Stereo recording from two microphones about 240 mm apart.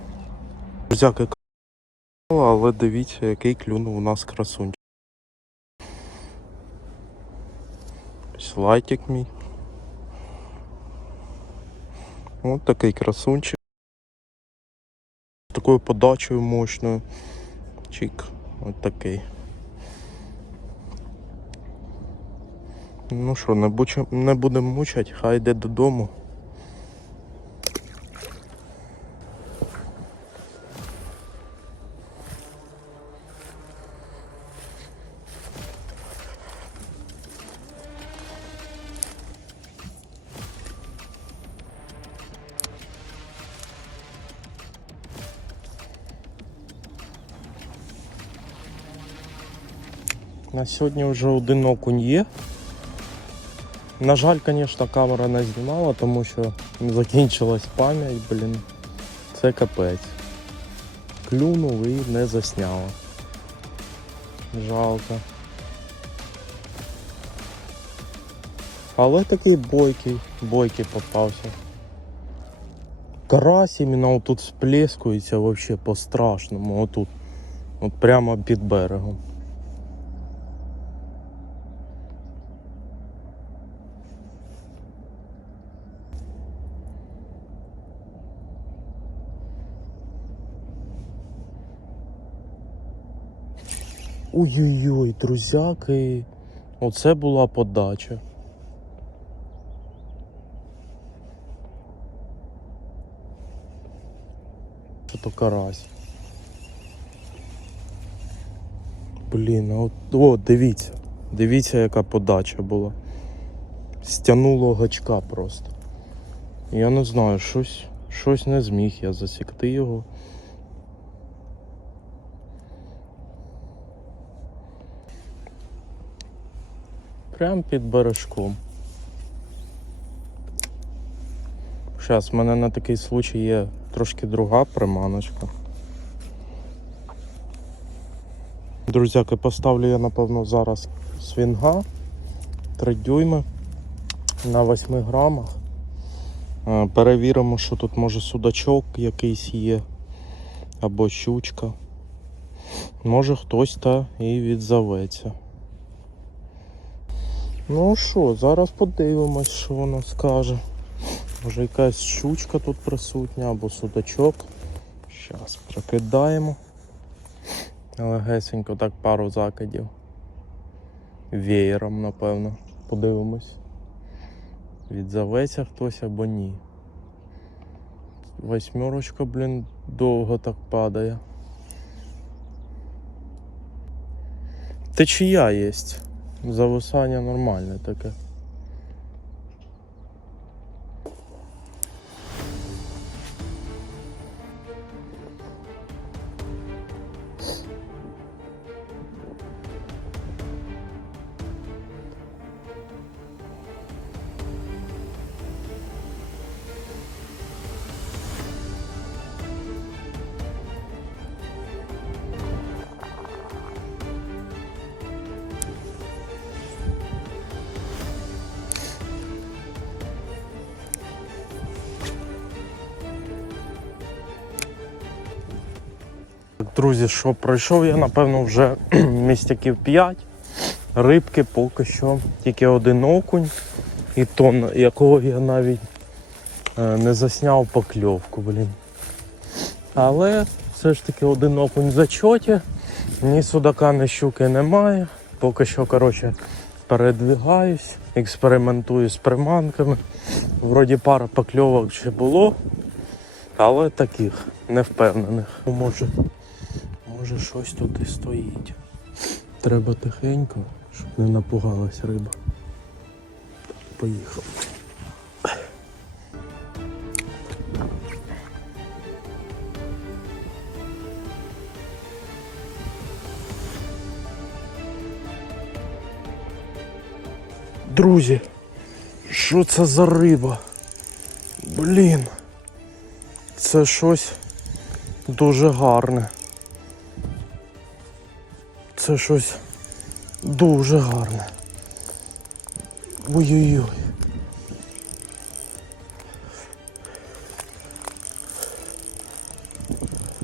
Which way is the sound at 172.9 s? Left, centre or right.
Centre.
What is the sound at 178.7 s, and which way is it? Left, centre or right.
Speech, left.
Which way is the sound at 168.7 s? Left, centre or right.
Left.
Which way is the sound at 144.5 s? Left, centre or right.
Centre.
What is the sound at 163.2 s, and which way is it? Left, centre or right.
Speech, centre.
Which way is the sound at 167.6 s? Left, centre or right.
Left.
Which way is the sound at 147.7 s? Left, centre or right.
Centre.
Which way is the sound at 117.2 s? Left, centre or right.
Left.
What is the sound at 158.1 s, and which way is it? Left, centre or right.
Speech, centre.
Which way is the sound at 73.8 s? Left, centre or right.
Centre.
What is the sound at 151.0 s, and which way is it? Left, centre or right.
Speech, left.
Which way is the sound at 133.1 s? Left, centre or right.
Left.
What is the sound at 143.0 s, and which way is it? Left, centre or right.
Speech, left.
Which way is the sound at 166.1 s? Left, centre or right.
Centre.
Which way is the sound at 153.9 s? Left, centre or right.
Centre.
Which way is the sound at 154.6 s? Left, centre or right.
Left.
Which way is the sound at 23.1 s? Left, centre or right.
Centre.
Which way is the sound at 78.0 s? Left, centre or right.
Left.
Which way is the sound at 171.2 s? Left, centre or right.
Left.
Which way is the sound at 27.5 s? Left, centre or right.
Centre.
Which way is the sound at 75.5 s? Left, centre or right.
Centre.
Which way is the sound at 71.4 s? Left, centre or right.
Left.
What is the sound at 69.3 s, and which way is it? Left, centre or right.
Speech, centre.